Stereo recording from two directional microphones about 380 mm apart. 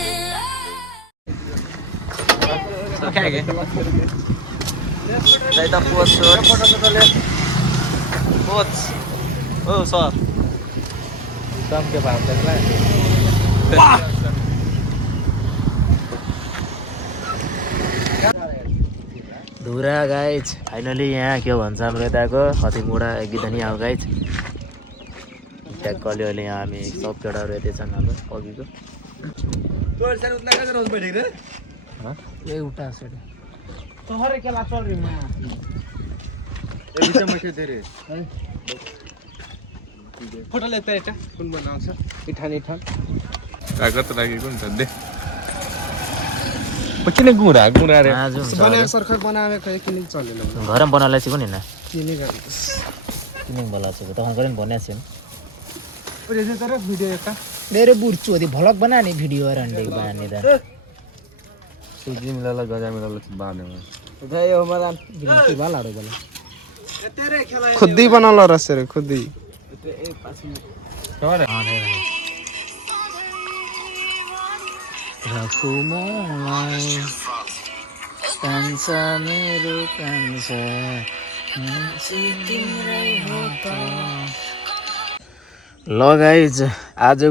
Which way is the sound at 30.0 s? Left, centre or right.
Right.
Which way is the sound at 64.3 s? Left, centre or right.
Centre.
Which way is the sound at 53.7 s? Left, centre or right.
Centre.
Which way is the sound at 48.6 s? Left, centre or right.
Centre.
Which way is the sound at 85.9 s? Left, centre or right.
Centre.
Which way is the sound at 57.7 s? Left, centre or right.
Centre.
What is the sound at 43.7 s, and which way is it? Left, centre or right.
Speech, centre.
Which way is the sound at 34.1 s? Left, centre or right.
Centre.